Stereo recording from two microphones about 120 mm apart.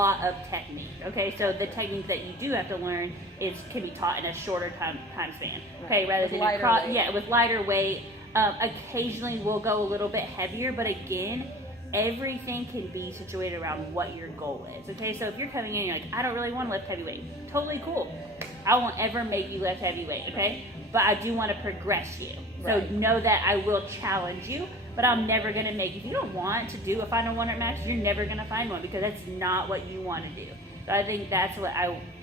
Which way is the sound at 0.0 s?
25° right (ahead or behind).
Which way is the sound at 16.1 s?
25° right (ahead or behind).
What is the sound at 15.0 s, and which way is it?
A woman's voice, 25° right (ahead or behind).